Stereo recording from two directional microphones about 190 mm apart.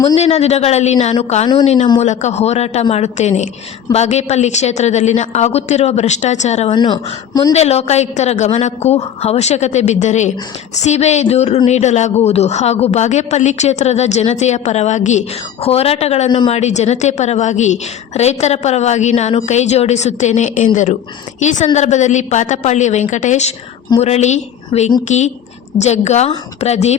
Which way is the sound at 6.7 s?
25° left (ahead or behind).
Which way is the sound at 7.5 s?
35° left (ahead or behind).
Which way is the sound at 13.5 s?
35° left (ahead or behind).